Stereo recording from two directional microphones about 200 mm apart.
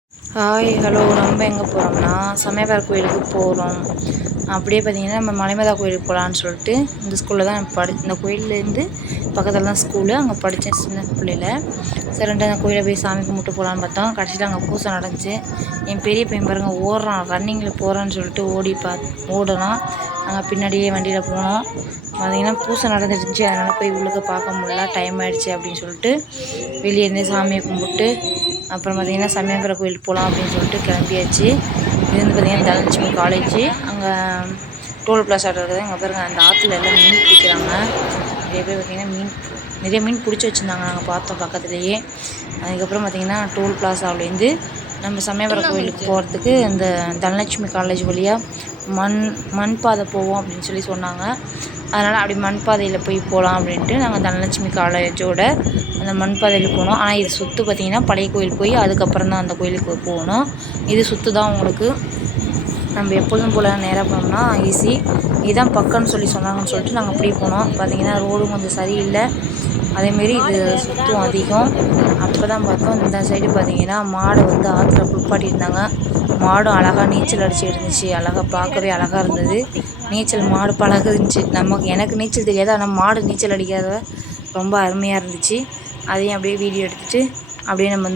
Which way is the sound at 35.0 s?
Centre (ahead or behind).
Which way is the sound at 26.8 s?
5° right (ahead or behind).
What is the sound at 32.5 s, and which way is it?
Speech, 5° right (ahead or behind).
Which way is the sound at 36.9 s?
45° right (ahead or behind).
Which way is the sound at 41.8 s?
Centre (ahead or behind).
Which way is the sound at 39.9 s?
Centre (ahead or behind).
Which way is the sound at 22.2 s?
5° right (ahead or behind).